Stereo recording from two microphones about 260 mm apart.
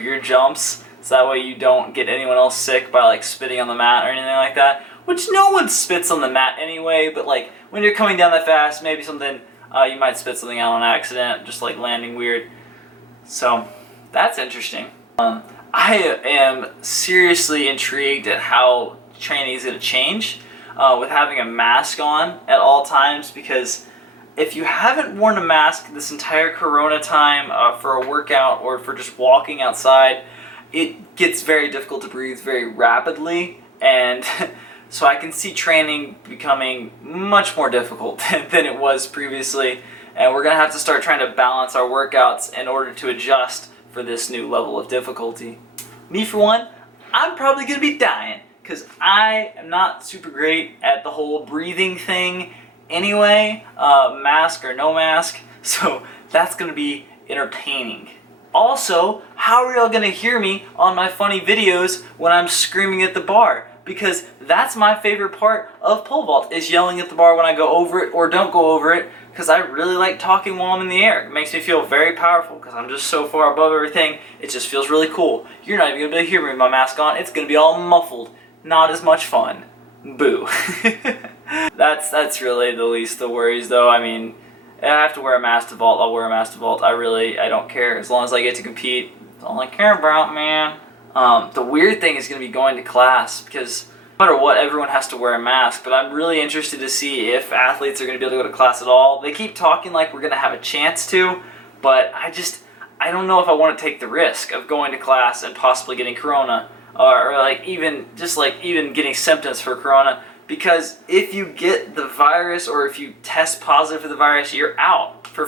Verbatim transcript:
your jumps, so that way you don't get anyone else sick by like spitting on the mat or anything like that. Which no one spits on the mat anyway, but like when you're coming down that fast, maybe something, uh, you might spit something out on accident, just like landing weird. So that's interesting. Um, I am seriously intrigued at how training is going to change uh, with having a mask on at all times, because if you haven't worn a mask this entire corona time uh, for a workout or for just walking outside, it gets very difficult to breathe very rapidly, and so I can see training becoming much more difficult than it was previously, and we're going to have to start trying to balance our workouts in order to adjust for this new level of difficulty. Me for one, I'm probably going to be dying, because I am not super great at the whole breathing thing anyway, uh, mask or no mask, so that's going to be entertaining. Also, how are y'all going to hear me on my funny videos when I'm screaming at the bar? Because that's my favorite part of pole vault, is yelling at the bar when I go over it or don't go over it, because I really like talking while I'm in the air. It makes me feel very powerful because I'm just so far above everything. It just feels really cool. You're not even going to be able to hear me with my mask on. It's going to be all muffled. Not as much fun. Boo. that's that's really the least of the worries, though. I mean, I have to wear a mask to vault, I'll wear a mask to vault. I really, I don't care. As long as I get to compete, that's all I care about, man. Um, the weird thing is going to be going to class, because no matter what, everyone has to wear a mask, but I'm really interested to see if athletes are going to be able to go to class at all. They keep talking like we're going to have a chance to, but I just, I don't know if I want to take the risk of going to class and possibly getting corona, or, or like even, just like even getting symptoms for corona, because if you get the virus or if you test positive for the virus, you're out for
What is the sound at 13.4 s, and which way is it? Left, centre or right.
Speech, centre.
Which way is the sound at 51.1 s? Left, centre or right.
Left.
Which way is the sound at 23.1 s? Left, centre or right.
Centre.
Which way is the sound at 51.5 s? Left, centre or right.
Centre.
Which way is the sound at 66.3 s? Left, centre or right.
Centre.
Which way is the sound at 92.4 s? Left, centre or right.
Centre.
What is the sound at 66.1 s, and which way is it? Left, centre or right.
A man's voice, left.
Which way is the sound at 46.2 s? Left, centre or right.
Centre.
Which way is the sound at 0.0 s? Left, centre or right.
Centre.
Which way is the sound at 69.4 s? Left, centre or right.
Centre.